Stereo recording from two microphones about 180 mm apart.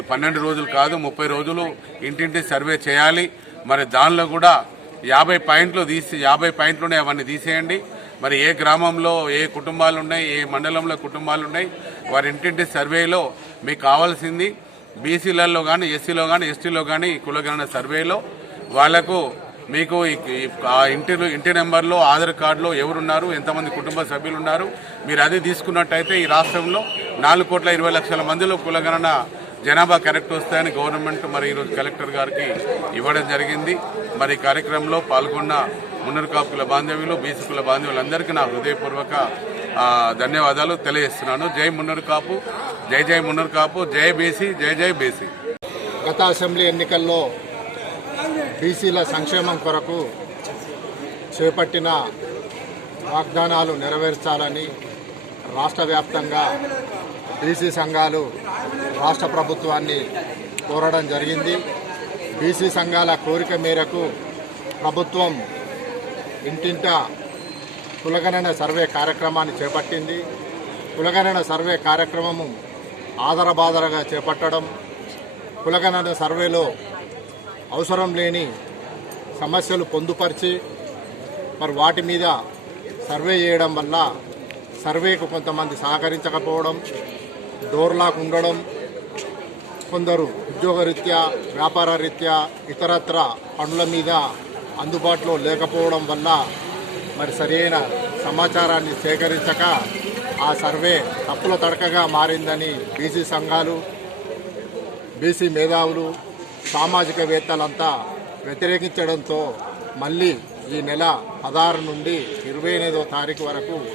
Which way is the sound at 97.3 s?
15° left (ahead or behind).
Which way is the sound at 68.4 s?
20° left (ahead or behind).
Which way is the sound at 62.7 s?
20° left (ahead or behind).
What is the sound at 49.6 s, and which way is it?
A man's voice, 15° left (ahead or behind).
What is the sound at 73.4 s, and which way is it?
Speech, 15° left (ahead or behind).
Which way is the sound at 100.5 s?
15° left (ahead or behind).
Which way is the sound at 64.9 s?
20° left (ahead or behind).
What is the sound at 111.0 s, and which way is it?
A man's voice, 10° left (ahead or behind).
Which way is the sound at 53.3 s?
15° left (ahead or behind).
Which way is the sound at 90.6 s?
15° left (ahead or behind).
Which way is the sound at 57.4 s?
15° left (ahead or behind).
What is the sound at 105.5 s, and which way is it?
A man's voice, 10° left (ahead or behind).